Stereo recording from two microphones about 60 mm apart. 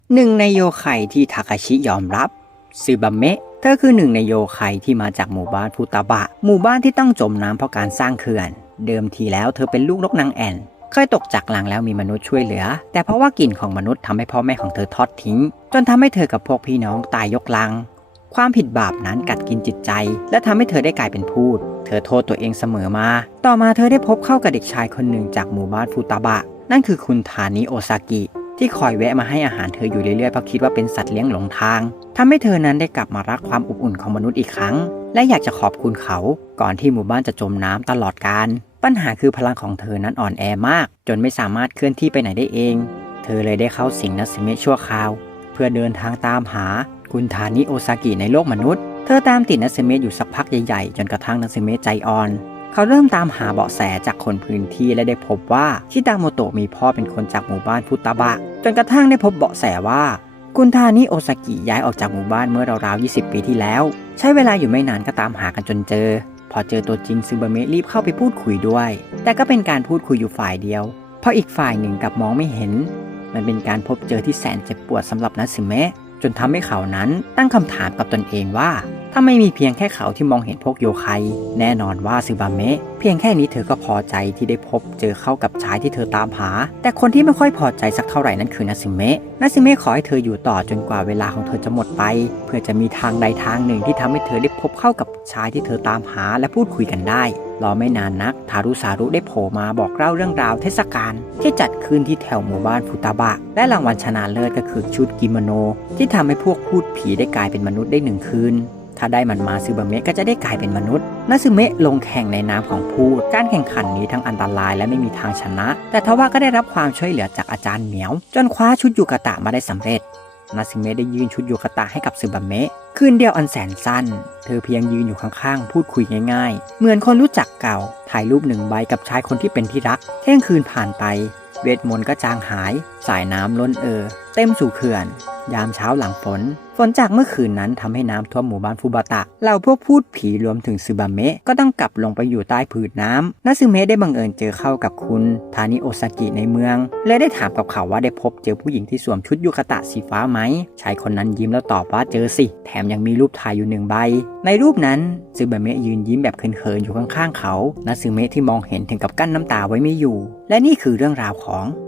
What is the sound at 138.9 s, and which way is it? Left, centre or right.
Speech, left.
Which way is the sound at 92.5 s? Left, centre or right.
Left.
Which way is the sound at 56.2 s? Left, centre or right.
Left.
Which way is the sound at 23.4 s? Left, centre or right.
Left.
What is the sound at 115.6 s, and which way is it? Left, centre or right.
Speech, left.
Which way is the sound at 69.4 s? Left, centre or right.
Left.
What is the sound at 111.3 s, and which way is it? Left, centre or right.
Speech, left.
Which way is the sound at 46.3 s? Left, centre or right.
Left.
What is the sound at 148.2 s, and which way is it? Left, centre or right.
Speech, left.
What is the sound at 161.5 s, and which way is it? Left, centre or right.
Speech, centre.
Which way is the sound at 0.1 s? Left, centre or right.
Centre.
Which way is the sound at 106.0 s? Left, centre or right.
Left.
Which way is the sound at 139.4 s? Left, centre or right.
Left.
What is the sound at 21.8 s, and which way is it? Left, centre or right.
Speech, centre.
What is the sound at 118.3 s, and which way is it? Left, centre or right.
Speech, left.